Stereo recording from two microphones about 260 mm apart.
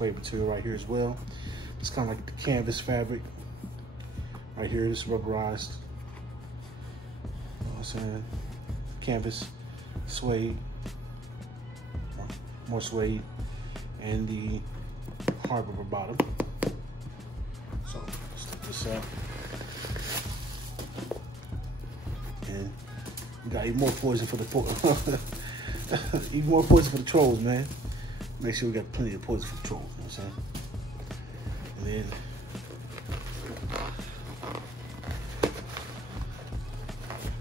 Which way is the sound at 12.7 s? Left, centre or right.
Centre.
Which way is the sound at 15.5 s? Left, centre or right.
Centre.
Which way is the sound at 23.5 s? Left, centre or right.
Centre.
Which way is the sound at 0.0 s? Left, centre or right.
Centre.